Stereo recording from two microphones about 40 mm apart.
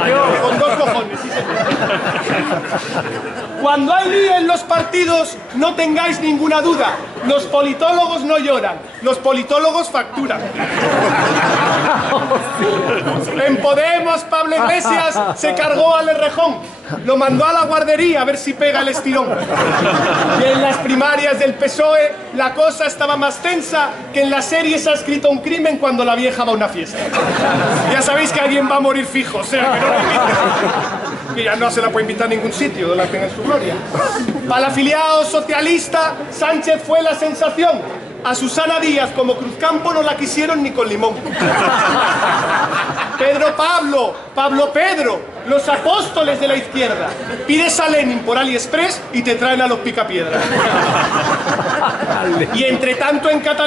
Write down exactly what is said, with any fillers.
Con dos cojones, sí, cuando hay lío en los partidos, no tengáis ninguna duda. Los politólogos no lloran, los politólogos facturan. En Podemos, Pablo Iglesias se cargó al Errejón. Lo mandó a la guardería a ver si pega el estirón. Y en las primarias del P S O E la cosa estaba más tensa que en la serie se ha escrito un crimen cuando la vieja va a una fiesta. Ya sabéis que alguien va a morir fijo, o sea, que no la inviten. Que ya no se la puede invitar a ningún sitio, de la tenga en su gloria. Para el afiliado socialista, Sánchez fue la sensación. A Susana Díaz como Cruzcampo no la quisieron ni con limón. Pedro Pablo, Pablo Pedro, los apóstoles de la izquierda. Pides a Lenin por AliExpress y te traen a los picapiedras. Y entre tanto en Cataluña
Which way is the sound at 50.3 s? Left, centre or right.
Centre.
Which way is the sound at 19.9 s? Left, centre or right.
Centre.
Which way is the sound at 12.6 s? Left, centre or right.
Centre.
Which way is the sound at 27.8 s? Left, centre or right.
Centre.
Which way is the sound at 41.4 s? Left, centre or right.
Centre.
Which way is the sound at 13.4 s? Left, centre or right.
Centre.